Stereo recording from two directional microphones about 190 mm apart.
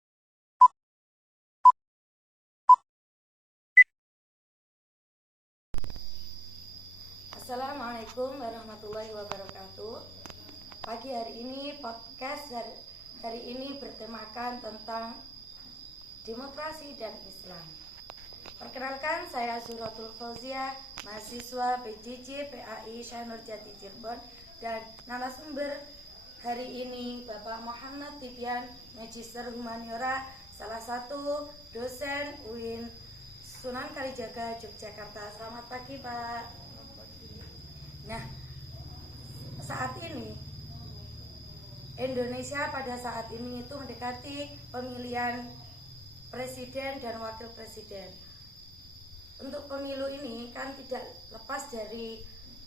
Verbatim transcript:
Assalamualaikum warahmatullahi wabarakatuh. Pagi hari ini podcast hari, hari ini bertemakan tentang demokrasi dan Islam. Perkenalkan, saya Suratul Fauzia, mahasiswa P J J P A I Syekh Nurjati Cirebon, dan narasumber hari ini Bapak Muhammad Tibian, Magister Humaniora, salah satu dosen U I N Sunan Kalijaga, Yogyakarta. Selamat pagi, Pak. Nah, saat ini Indonesia pada saat ini itu mendekati pemilihan presiden dan wakil presiden. Untuk pemilu ini kan tidak lepas dari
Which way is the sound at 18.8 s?
15° left (ahead or behind).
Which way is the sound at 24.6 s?
15° right (ahead or behind).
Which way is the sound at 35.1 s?
10° right (ahead or behind).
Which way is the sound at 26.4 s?
20° right (ahead or behind).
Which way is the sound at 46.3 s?
15° right (ahead or behind).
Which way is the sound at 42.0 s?
15° right (ahead or behind).